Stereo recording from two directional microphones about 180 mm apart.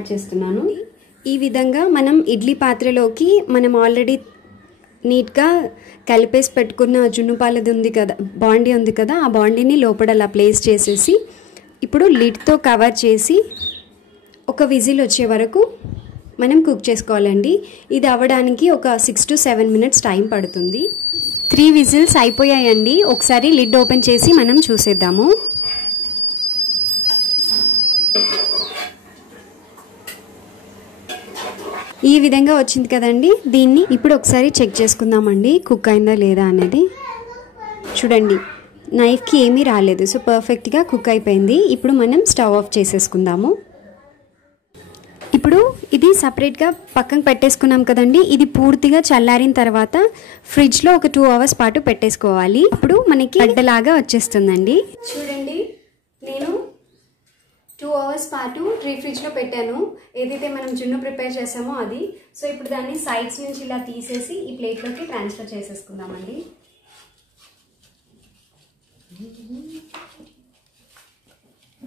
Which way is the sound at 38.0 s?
40° left (ahead or behind).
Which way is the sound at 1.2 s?
50° left (ahead or behind).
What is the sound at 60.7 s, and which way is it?
A woman's voice, 20° left (ahead or behind).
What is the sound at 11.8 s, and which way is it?
Speech, 55° left (ahead or behind).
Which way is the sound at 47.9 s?
60° left (ahead or behind).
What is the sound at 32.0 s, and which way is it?
A woman's voice, 45° left (ahead or behind).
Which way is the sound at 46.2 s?
55° left (ahead or behind).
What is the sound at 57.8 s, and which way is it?
A woman's voice, 20° left (ahead or behind).